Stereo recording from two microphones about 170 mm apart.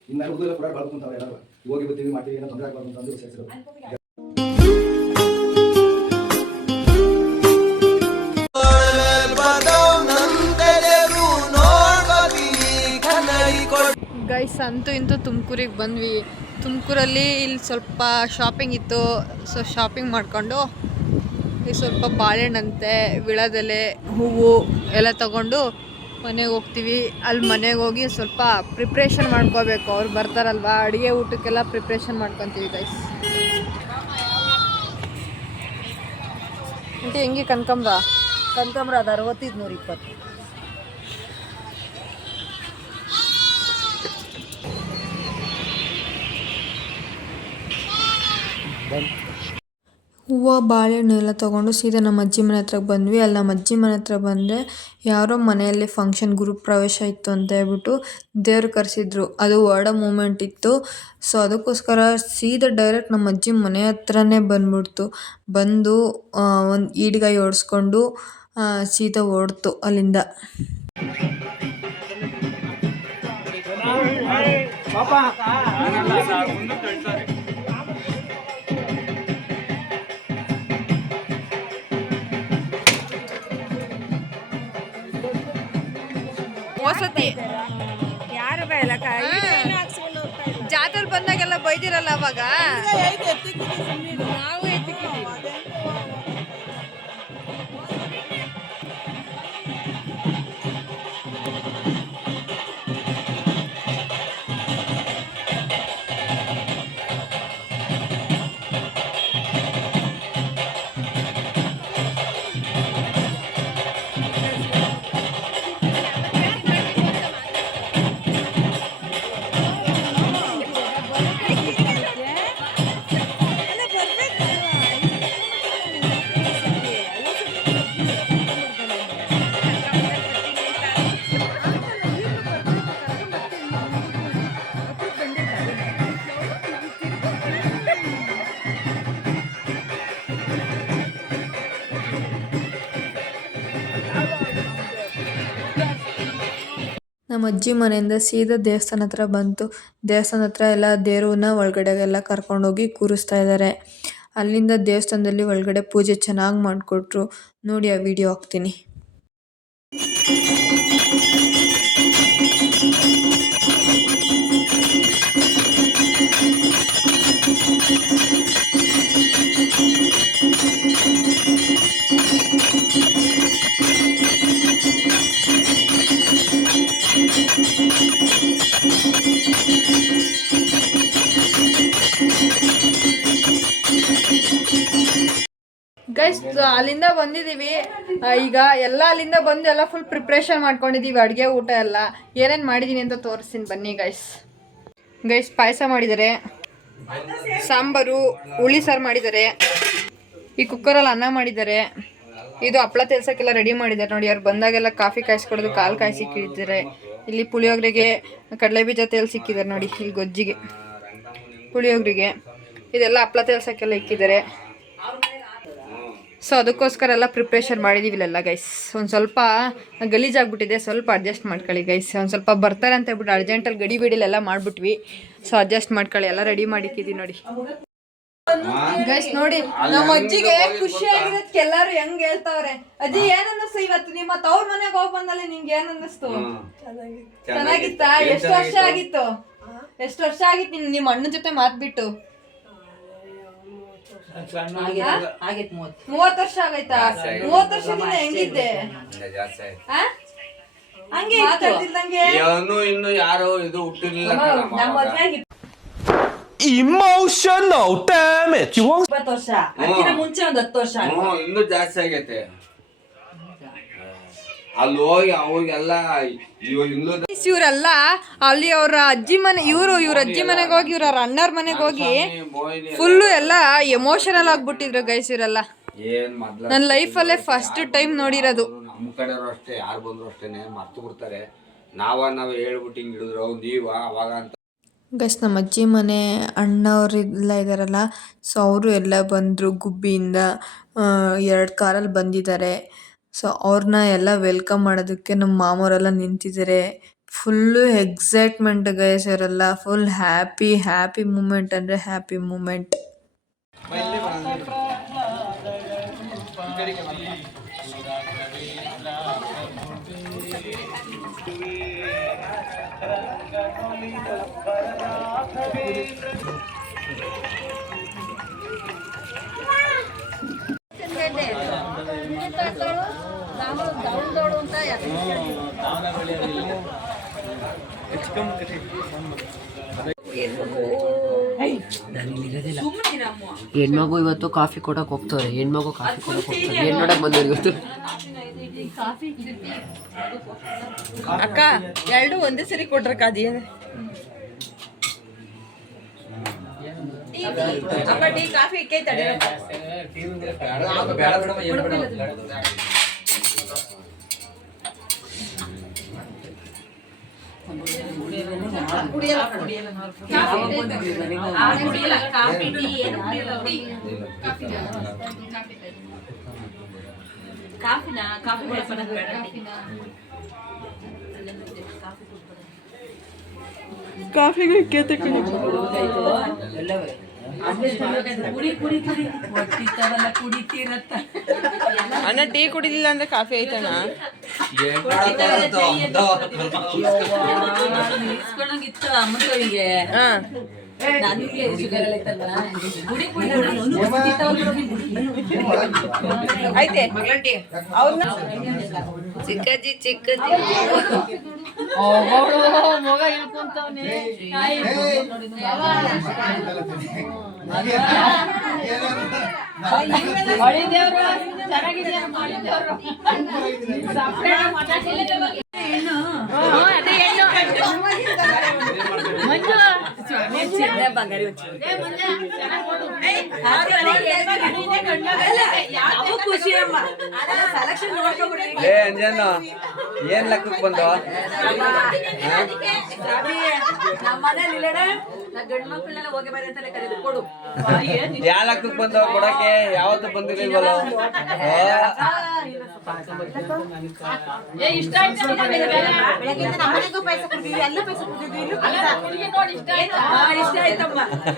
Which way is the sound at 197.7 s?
5° left (ahead or behind).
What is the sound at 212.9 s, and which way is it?
Speech, 5° right (ahead or behind).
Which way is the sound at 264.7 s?
35° left (ahead or behind).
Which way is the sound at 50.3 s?
30° left (ahead or behind).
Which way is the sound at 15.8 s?
25° left (ahead or behind).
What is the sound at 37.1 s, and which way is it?
Speech, 15° right (ahead or behind).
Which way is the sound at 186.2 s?
10° left (ahead or behind).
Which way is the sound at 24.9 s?
5° left (ahead or behind).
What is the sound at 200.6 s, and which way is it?
Speech, centre (ahead or behind).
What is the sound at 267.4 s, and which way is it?
A woman's voice, centre (ahead or behind).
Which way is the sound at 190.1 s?
5° left (ahead or behind).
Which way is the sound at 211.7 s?
10° left (ahead or behind).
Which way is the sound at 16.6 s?
Centre (ahead or behind).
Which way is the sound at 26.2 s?
30° left (ahead or behind).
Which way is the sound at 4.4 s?
Centre (ahead or behind).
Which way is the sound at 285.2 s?
30° left (ahead or behind).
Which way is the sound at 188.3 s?
10° left (ahead or behind).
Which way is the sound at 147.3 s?
25° left (ahead or behind).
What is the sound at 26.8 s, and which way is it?
Speech, 15° left (ahead or behind).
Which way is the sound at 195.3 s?
10° left (ahead or behind).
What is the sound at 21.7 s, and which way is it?
Speech, 10° right (ahead or behind).